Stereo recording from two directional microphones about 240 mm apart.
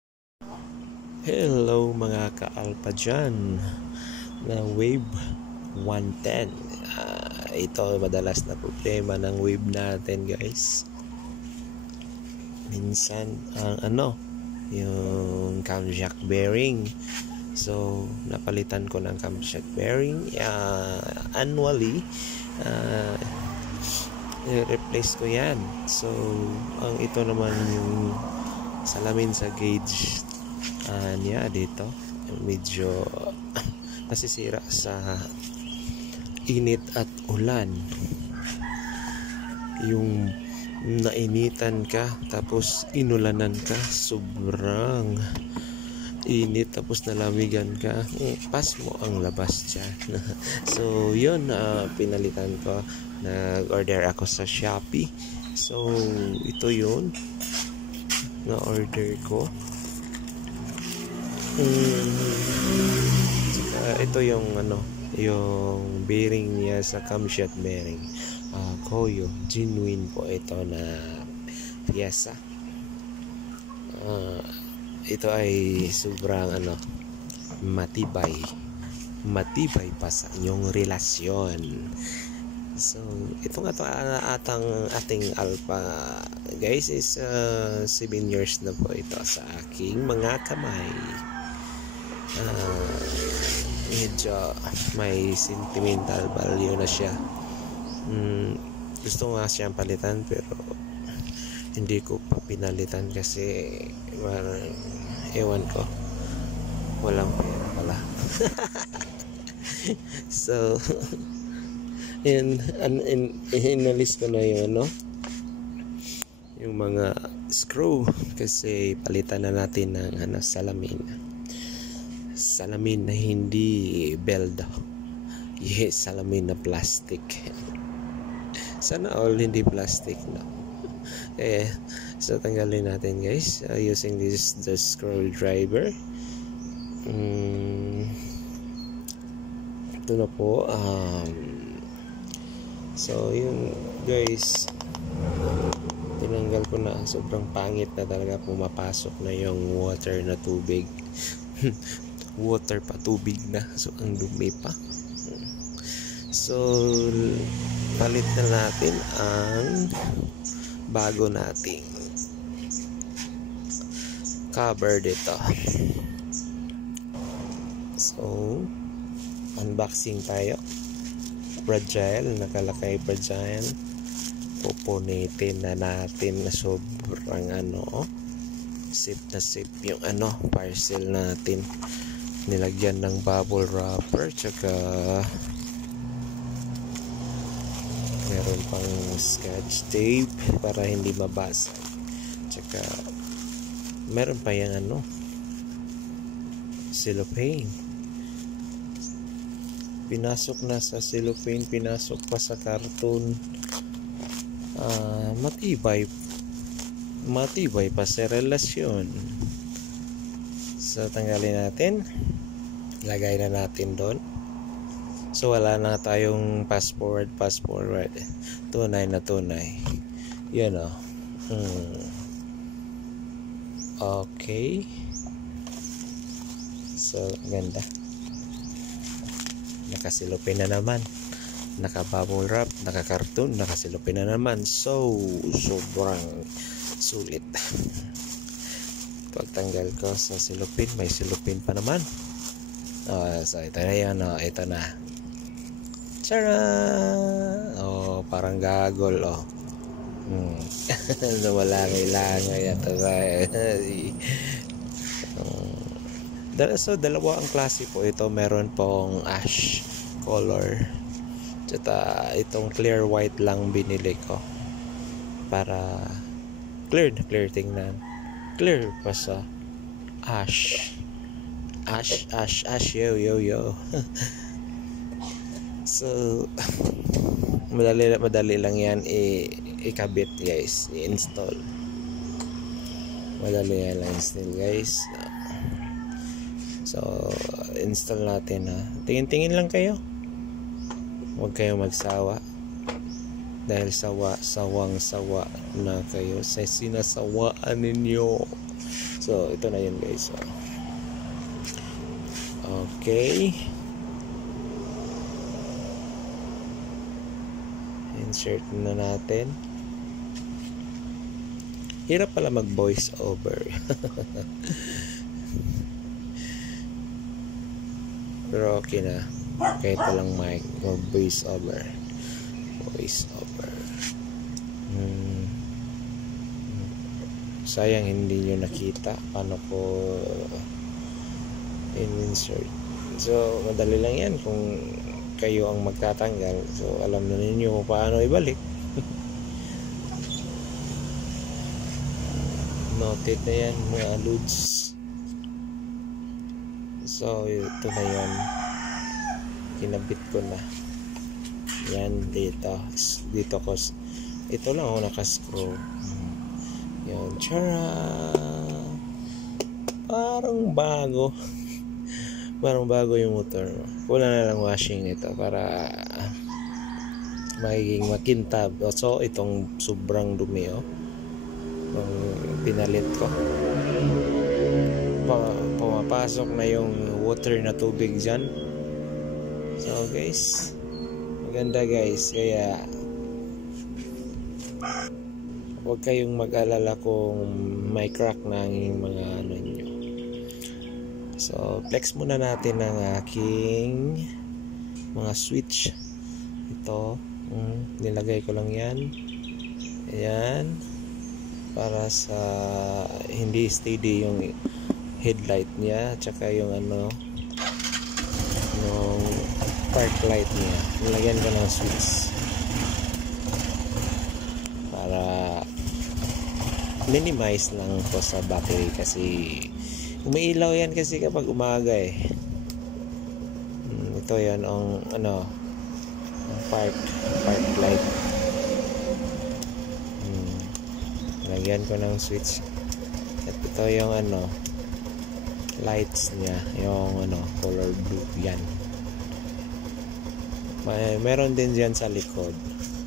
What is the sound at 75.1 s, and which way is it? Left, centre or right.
Speech, left.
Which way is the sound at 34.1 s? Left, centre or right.
Left.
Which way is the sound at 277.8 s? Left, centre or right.
Left.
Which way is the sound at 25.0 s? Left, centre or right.
Left.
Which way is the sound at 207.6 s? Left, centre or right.
Left.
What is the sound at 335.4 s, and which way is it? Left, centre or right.
Speech, left.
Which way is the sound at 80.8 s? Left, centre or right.
Left.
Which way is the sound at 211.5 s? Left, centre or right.
Left.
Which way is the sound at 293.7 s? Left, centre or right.
Left.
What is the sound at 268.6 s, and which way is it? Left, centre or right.
Speech, left.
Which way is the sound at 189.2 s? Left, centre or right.
Left.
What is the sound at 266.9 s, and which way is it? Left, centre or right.
Speech, left.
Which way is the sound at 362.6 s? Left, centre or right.
Left.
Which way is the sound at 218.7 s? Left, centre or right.
Left.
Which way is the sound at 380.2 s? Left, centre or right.
Left.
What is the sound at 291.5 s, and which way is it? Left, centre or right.
Speech, left.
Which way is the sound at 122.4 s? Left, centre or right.
Left.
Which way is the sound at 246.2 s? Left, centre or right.
Left.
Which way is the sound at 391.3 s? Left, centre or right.
Left.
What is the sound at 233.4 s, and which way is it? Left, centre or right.
Speech, left.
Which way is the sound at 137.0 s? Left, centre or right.
Centre.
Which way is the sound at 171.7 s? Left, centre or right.
Left.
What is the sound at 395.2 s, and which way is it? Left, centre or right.
Speech, left.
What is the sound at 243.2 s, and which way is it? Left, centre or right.
Speech, left.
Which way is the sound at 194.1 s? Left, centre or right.
Left.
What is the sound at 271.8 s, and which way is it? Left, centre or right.
Speech, left.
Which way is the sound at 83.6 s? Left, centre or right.
Left.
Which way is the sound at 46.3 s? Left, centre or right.
Left.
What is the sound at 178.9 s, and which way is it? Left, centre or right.
Speech, left.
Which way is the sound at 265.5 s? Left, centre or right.
Left.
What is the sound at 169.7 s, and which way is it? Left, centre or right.
Speech, left.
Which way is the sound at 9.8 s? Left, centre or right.
Left.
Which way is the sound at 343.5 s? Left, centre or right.
Left.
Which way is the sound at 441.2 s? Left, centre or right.
Left.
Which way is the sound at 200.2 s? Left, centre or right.
Left.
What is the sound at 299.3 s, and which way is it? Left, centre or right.
Speech, left.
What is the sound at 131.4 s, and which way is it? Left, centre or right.
Speech, left.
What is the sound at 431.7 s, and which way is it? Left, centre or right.
Speech, left.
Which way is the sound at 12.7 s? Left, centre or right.
Left.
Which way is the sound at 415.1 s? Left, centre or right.
Left.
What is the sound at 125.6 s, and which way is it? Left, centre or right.
Speech, left.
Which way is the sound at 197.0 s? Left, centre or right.
Left.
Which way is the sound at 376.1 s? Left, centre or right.
Left.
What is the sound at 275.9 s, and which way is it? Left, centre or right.
Speech, left.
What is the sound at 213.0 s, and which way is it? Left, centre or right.
Speech, left.